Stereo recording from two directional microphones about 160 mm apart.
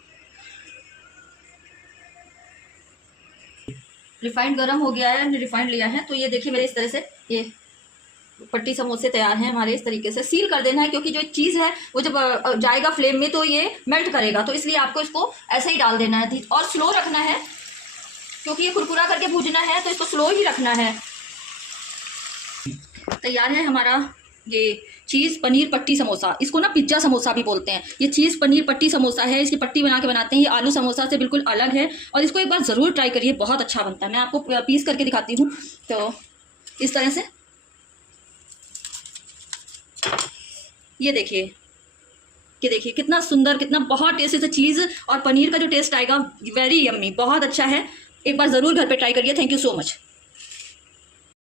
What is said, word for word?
Refined गर्म हो गया है, हमने रिफाइंड लिया है। तो ये देखिए मेरे इस तरह से ये पट्टी समोसे तैयार हैं हमारे। इस तरीके से सील कर देना है, क्योंकि जो चीज़ है वो जब जाएगा फ्लेम में तो ये मेल्ट करेगा, तो इसलिए आपको इसको ऐसे ही डाल देना है और स्लो रखना है, क्योंकि ये कुरकुरा करके भूजना है तो इसको स्लो ही रखना है। तैयार है हमारा ये चीज़ पनीर पट्टी समोसा। इसको ना पिज्ज़ा समोसा भी बोलते हैं। ये चीज़ पनीर पट्टी समोसा है, इसकी पट्टी बना के बनाते हैं। ये आलू समोसा से बिल्कुल अलग है और इसको एक बार ज़रूर ट्राई करिए, बहुत अच्छा बनता है। मैं आपको पीस करके दिखाती हूँ। तो इस तरह से ये देखिए कि देखिए कितना सुंदर, कितना बहुत टेस्टी से चीज़ और पनीर का जो टेस्ट आएगा, वेरी यम्मी, बहुत अच्छा है। एक बार ज़रूर घर पे ट्राई करिए। Thank you so much.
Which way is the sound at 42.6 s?
90° right.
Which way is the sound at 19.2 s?
40° left (ahead or behind).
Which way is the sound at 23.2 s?
80° right.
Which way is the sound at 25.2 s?
75° right (ahead or behind).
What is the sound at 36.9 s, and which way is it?
A woman's voice, 65° right (ahead or behind).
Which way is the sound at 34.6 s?
70° right (ahead or behind).